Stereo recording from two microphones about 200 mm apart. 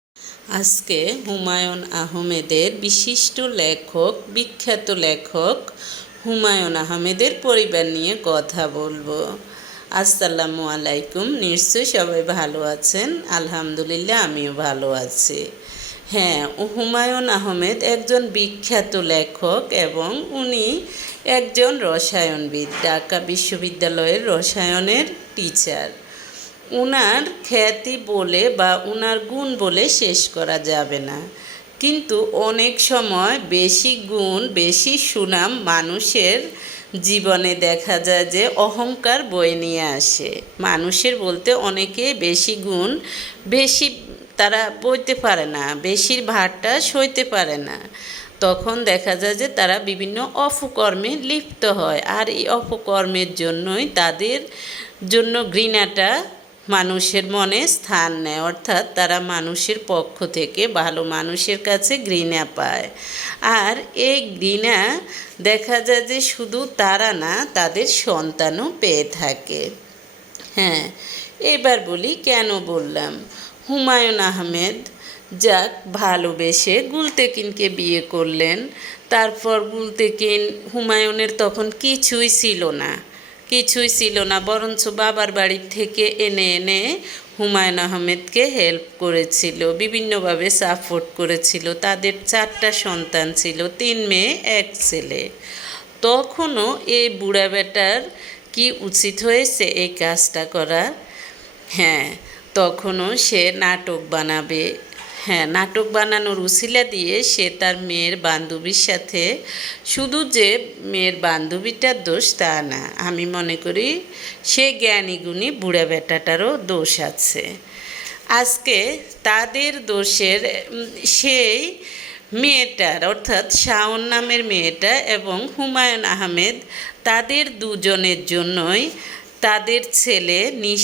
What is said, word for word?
আজকে হুমায়ুন আহমেদের বিশিষ্ট লেখক বিখ্যাত লেখক হুমায়ুন আহমেদের পরিবার নিয়ে কথা বলবো। আসসালামু আলাইকুম। নিশ্চয়ই সবাই ভালো আছেন। আলহামদুলিল্লাহ আমিও ভালো আছি। হ্যাঁ, হুমায়ুন আহমেদ একজন বিখ্যাত লেখক এবং উনি একজন রসায়নবিদ, ঢাকা বিশ্ববিদ্যালয়ের রসায়নের টিচার। উনার খ্যাতি বলে বা উনার গুণ বলে শেষ করা যাবে না, কিন্তু অনেক সময় বেশি গুণ বেশি সুনাম মানুষের জীবনে দেখা যায় যে অহংকার বয়ে নিয়ে আসে। মানুষের বলতে অনেকে বেশি গুণ বেশি তারা বইতে পারে না, বেশির ভারটা সইতে পারে না। তখন দেখা যায় যে তারা বিভিন্ন অপকর্মে লিপ্ত হয়, আর এই অপকর্মের জন্যই তাদের জন্য ঘৃণাটা মানুষের মনে স্থান নেয়, অর্থাৎ তারা মানুষের পক্ষ থেকে ভালো মানুষের কাছে ঘৃণা পায়। আর এই ঘৃণা দেখা যায় যে শুধু তারা না, তাদের সন্তানও পেয়ে থাকে। হ্যাঁ, এবার বলি কেন বললাম। হুমায়ুন আহমেদ যাক ভালোবেসে গুলতেকিনকে বিয়ে করলেন, তারপর গুলতেকিন হুমায়ুনের তখন কিছুই ছিল না কিছুই ছিল না বরঞ্চ বাবার বাড়ির থেকে এনে এনে হুমায়ুন আহমেদকে হেল্প করেছিল, বিভিন্নভাবে সাপোর্ট করেছিল। তাদের চারটা সন্তান ছিল, তিন মেয়ে এক ছেলে। তখনও এই বুড়া বেটার কি উচিত হয়েছে এই কাজটা করা? হ্যাঁ, তখনও সে নাটক বানাবে। হ্যাঁ, নাটক বানানোর উছিলা দিয়ে সে তার মেয়ের বান্ধবীর সাথে, শুধু যে মেয়ের বান্ধবীটার দোষ তা না, আমি মনে করি সে জ্ঞানী গুণী বুড়া বেটাটারও দোষ আছে। আজকে তাদের দোষের সেই মেয়েটার অর্থাৎ শাওন নামের মেয়েটা এবং হুমায়ুন আহমেদ, তাদের দুজনের জন্যই তাদের ছেলে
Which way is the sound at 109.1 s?
5° right (ahead or behind).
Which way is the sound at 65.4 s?
10° right (ahead or behind).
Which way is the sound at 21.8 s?
15° right (ahead or behind).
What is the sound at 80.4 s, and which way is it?
Speech, 10° left (ahead or behind).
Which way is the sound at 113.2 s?
Centre (ahead or behind).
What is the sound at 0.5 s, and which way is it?
A woman's voice, 30° right (ahead or behind).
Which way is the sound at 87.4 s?
5° right (ahead or behind).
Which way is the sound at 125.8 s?
5° right (ahead or behind).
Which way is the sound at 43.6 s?
Centre (ahead or behind).